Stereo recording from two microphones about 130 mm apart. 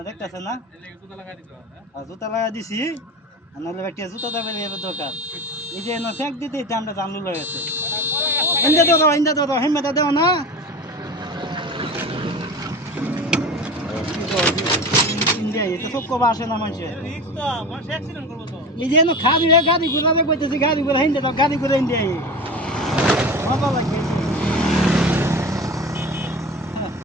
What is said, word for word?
দেখতেছে না জুতা লাগাই দিতে হবে আর জুতা লাগাই দিছি নালে একটা জুতা দাবে এর দরকার এই যে না ফেক দিতে এটা আমরা জানলু লাগাইছে ইন্দা দাও ইন্দা দাও হেমদা দাও না ইন্ডিয়া এটা সব কবা আসে না মানুষে রিস্ক তো মানুষ অ্যাক্সিডেন্ট করব তো এই যে না খাদি গাড়ি গুলা কইতেছি গাড়ি গুলা হিন্দা দাও গাড়ি করে ইন্ডিয়া বাবা লাগে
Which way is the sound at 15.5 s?
20° left (ahead or behind).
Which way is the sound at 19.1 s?
40° left (ahead or behind).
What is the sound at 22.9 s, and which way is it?
Vehicle, 10° right (ahead or behind).